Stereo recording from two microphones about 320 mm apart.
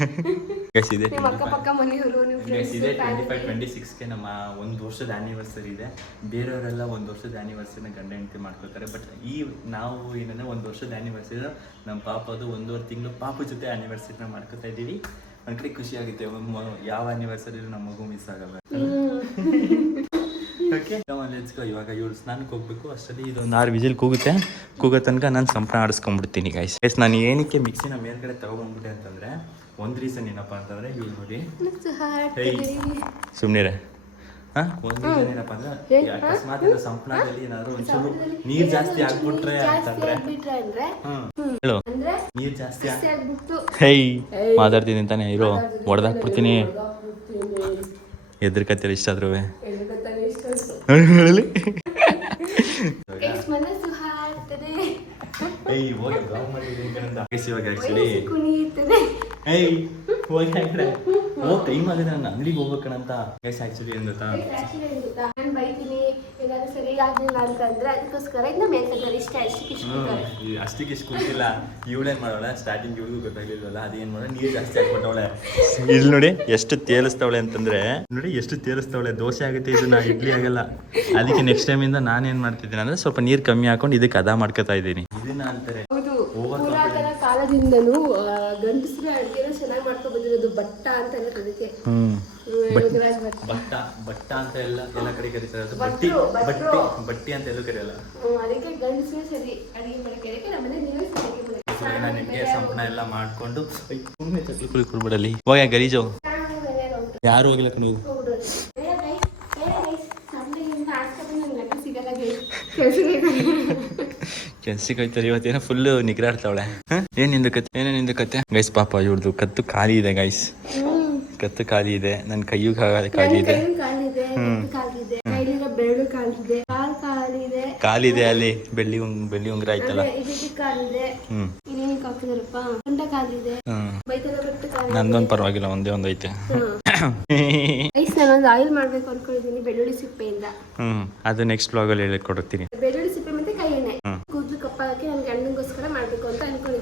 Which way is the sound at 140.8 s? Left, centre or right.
Centre.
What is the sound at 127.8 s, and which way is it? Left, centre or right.
A man's voice, centre.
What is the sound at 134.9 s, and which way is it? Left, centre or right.
A man's voice, centre.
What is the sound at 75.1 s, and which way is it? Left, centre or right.
Speech, centre.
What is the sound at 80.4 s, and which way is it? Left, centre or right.
Speech, centre.